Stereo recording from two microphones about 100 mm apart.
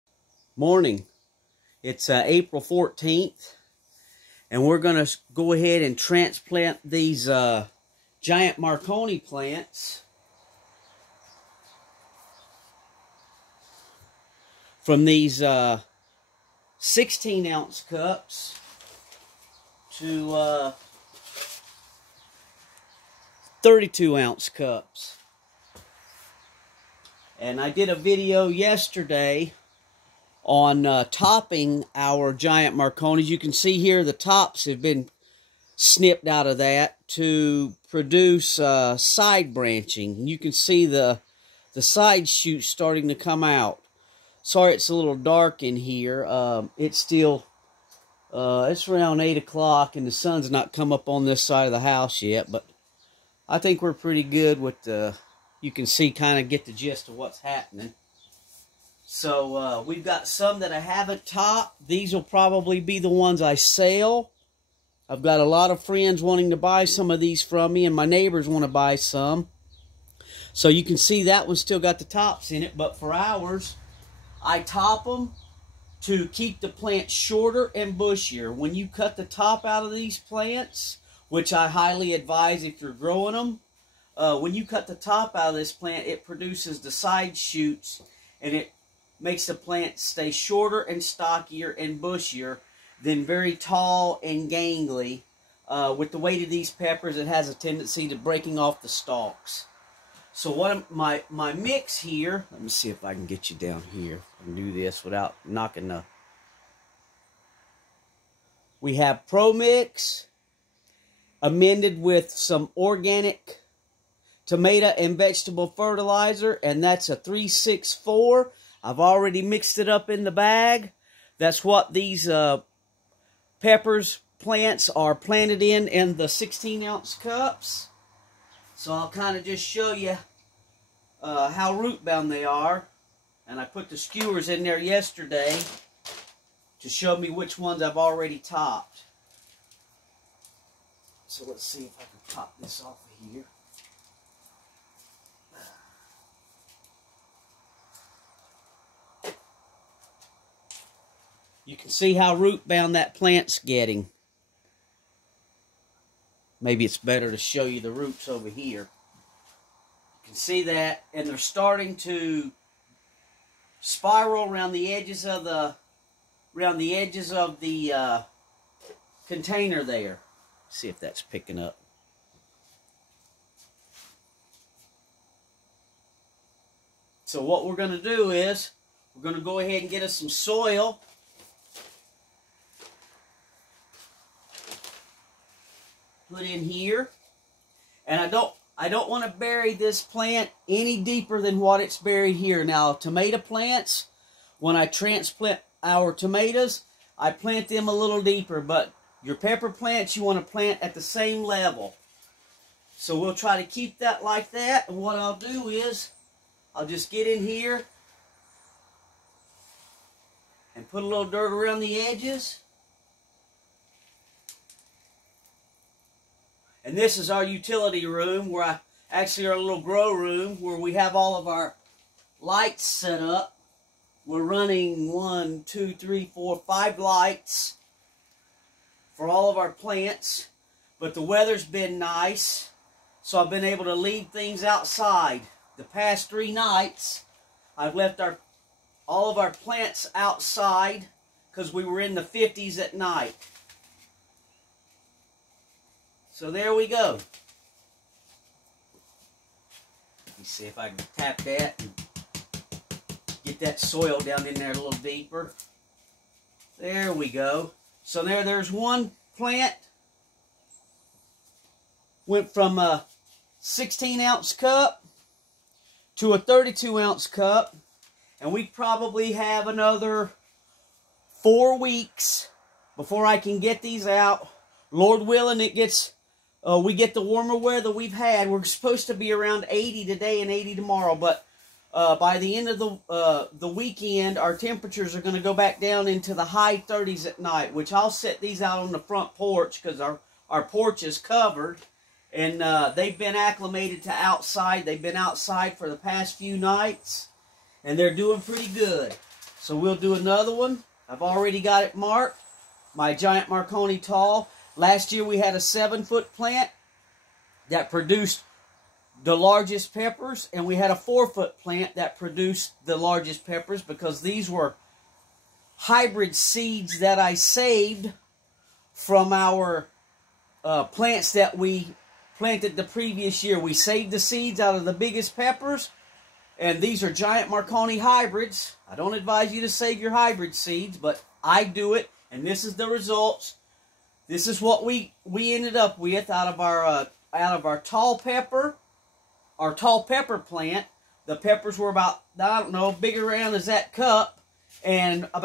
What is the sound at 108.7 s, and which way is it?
Speech, 40° left (ahead or behind).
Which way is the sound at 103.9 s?
50° left (ahead or behind).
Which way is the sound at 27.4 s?
35° left (ahead or behind).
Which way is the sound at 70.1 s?
70° left (ahead or behind).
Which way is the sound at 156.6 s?
75° left (ahead or behind).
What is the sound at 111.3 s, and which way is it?
Speech, 40° left (ahead or behind).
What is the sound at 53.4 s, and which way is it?
Speech, 45° left (ahead or behind).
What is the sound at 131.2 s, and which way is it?
Speech, 30° left (ahead or behind).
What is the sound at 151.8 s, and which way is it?
Speech, 80° left.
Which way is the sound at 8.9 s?
90° left.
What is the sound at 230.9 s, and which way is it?
Speech, 25° left (ahead or behind).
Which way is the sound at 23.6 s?
90° left.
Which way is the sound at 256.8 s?
25° left (ahead or behind).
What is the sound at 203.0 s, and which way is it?
Speech, 25° left (ahead or behind).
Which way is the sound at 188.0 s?
30° left (ahead or behind).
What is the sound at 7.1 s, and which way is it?
Speech, 45° left (ahead or behind).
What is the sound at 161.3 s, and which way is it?
Speech, 25° left (ahead or behind).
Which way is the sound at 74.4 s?
35° left (ahead or behind).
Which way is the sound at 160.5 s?
25° left (ahead or behind).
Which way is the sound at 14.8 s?
75° left (ahead or behind).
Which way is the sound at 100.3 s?
25° left (ahead or behind).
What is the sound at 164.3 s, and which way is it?
Speech, 20° left (ahead or behind).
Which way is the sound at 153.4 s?
65° left (ahead or behind).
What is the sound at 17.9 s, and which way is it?
Speech, 80° left.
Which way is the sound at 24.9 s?
60° left (ahead or behind).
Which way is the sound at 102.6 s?
90° left.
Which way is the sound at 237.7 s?
25° left (ahead or behind).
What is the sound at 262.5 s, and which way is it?
Speech, 25° left (ahead or behind).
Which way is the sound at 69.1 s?
55° left (ahead or behind).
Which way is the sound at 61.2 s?
85° left.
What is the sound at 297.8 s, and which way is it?
Speech, 40° left (ahead or behind).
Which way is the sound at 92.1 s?
30° left (ahead or behind).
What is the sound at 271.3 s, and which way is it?
Speech, 30° left (ahead or behind).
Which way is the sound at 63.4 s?
75° left (ahead or behind).